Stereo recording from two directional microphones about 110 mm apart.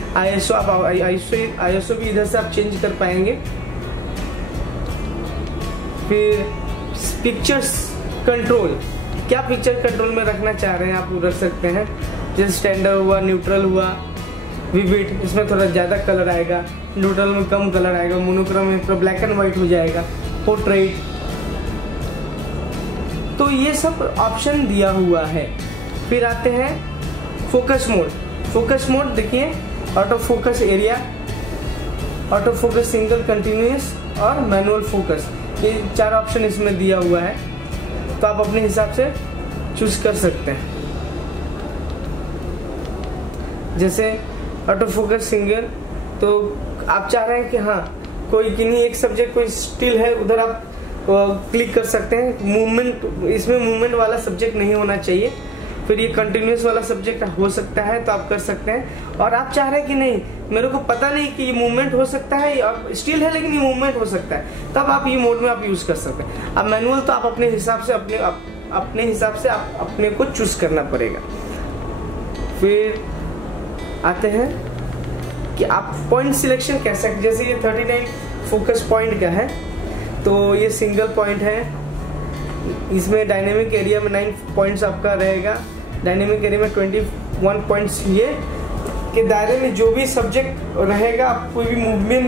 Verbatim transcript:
ISO आप ISO ISO भी इधर से आप चेंज कर पाएंगे। फिर पिक्चर्स कंट्रोल, क्या पिक्चर कंट्रोल में रखना चाह रहे हैं आप रख सकते हैं, जैसे स्टैंडर्ड हुआ, न्यूट्रल हुआ, विविड, इसमें थोड़ा ज़्यादा कलर आएगा, न्यूट्रल में कम कलर आएगा, मोनोक्रोम में पूरा ब्लैक एंड वाइट हो जाएगा, पोर्ट्रेट। तो ये सब ऑप्शन दिया हुआ है। फिर आते हैं फोकस मोड। फोकस मोड देखिए, auto focus area, auto focus single continuous और मैनुअल फोकस, ये चार ऑप्शन इसमें दिया हुआ है। तो आप अपने हिसाब से चूज कर सकते हैं। जैसे ऑटो फोकस सिंगल, तो आप चाह रहे हैं कि हाँ कोई किन्हीं एक सब्जेक्ट कोई स्टिल है, उधर आप क्लिक कर सकते हैं। मूवमेंट, इसमें मूवमेंट वाला सब्जेक्ट नहीं होना चाहिए। फिर ये कंटिन्यूस वाला सब्जेक्ट हो सकता है तो आप कर सकते हैं। और आप चाह रहे हैं कि नहीं मेरे को पता नहीं कि ये मूवमेंट हो सकता है, स्टिल है लेकिन ये मूवमेंट हो सकता है, तब आप ये मोड में आप यूज कर सकते हैं। अब मैनुअल तो आप अपने हिसाब से अपने अप, अपने हिसाब से आप अपने को चूज करना पड़ेगा। फिर आते हैं कि आप पॉइंट सिलेक्शन कैसे, जैसे ये थर्टी नाइन फोकस पॉइंट का है, तो ये सिंगल पॉइंट है। इसमें डायनेमिक एरिया में नाइन पॉइंट्स आपका रहेगा, डायनेमिक एरिया में ट्वेंटी वन पॉइंट्स। ये के दायरे में जो भी सब्जेक्ट रहेगा, आप कोई भी मूवमेंट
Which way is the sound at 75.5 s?
35° right (ahead or behind).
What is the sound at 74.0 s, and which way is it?
Speech, 35° right (ahead or behind).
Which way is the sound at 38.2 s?
40° right (ahead or behind).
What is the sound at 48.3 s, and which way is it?
A man's voice, 35° right (ahead or behind).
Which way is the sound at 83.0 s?
35° right (ahead or behind).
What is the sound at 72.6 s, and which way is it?
Speech, 30° right (ahead or behind).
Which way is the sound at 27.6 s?
40° right (ahead or behind).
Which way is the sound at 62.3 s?
35° right (ahead or behind).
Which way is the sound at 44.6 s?
40° right (ahead or behind).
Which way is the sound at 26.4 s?
40° right (ahead or behind).